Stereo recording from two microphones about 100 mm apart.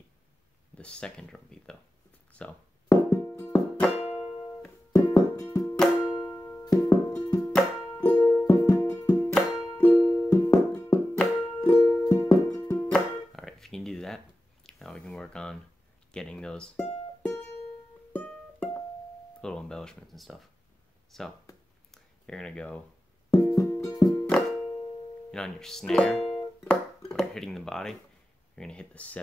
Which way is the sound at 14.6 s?
5° left (ahead or behind).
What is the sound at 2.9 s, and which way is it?
Music, 30° left (ahead or behind).